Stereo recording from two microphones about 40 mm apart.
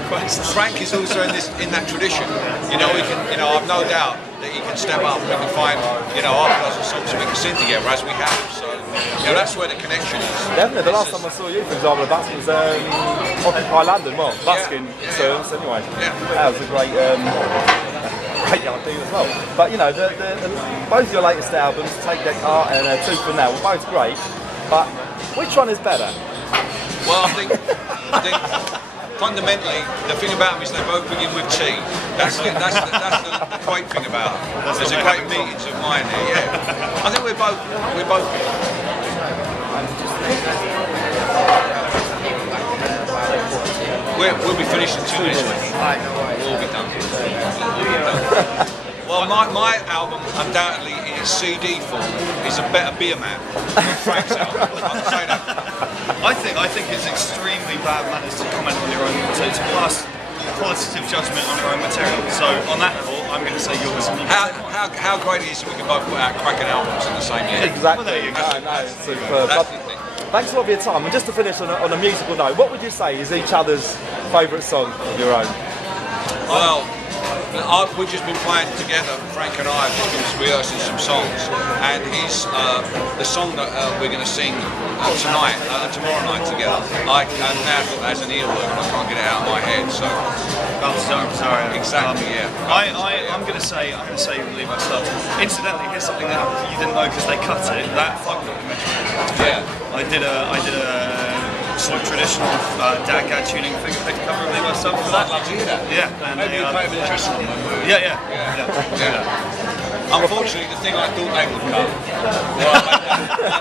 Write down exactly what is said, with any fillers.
Frank is also in this in that tradition. You know, he can. You know, I've no doubt that he can step up. We can find, you know, our songs that we can sing together as we have. So, you know, that's where the connection is. Definitely. The last time I saw you, for example, that was um, Occupy London. Well, busking yeah, yeah, service yeah. anyway. Yeah. That was a great, um, great idea as well. But you know, the, the, the, both your latest albums, Take That Car and uh, Tooth for Now, were both great. But which one is better? Well, I think. I think fundamentally, the thing about them is they both begin with T. That's the, that's the, that's the, the great thing about them. There's a great meetings of mine here. Yeah, I think we're both we're both. We're, we'll be finished in two minutes. We'll be done. We'll be done. Well, my, my album, undoubtedly, in its C D form, is a better beer man than Frank's album. I'll say that. I think I think it's extremely bad manners to comment on your own, to, to pass qualitative judgment on your own material. So on that level, I'm going to say yours. How, how, how great it is that we can both put out cracking albums in the same year. Exactly. Well, there you go. No, no, it's superb. Thanks a lot for your time. And just to finish on a, on a musical note, what would you say is each other's favourite song of your own? Well, I, we've just been playing together. Frank and I have just been rehearsing some songs, and his uh, the song that uh, we're going to sing uh, tonight, uh, tomorrow night together. I um, now got that as an earworm, and I can't get it out of my head. So I'm sorry. I'm sorry. Exactly. Um, yeah. I, I I'm going to say I'm going to say Levi Stubbs. Incidentally, here's something that you didn't know because they cut it. That fuck documentary. Yeah. I did a I did a. sort of traditional uh, Dagad tuning finger pick cover of Levi Stubbs for that. I'd love to hear that. Yeah. And maybe uh, kind of interesting on that. Yeah, yeah. Yeah. yeah. yeah. Unfortunately, the thing I thought they would cut. Well,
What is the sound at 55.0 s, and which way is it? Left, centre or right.
Speech, centre.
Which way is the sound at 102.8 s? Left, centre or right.
Centre.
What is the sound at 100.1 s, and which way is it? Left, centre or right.
A man's voice, centre.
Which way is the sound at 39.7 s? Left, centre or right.
Right.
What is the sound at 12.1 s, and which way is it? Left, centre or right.
Speech, right.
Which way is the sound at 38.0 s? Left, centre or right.
Centre.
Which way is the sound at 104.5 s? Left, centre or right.
Centre.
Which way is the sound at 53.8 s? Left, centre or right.
Right.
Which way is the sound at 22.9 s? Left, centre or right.
Right.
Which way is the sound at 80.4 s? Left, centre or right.
Centre.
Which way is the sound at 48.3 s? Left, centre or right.
Right.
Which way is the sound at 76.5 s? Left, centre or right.
Centre.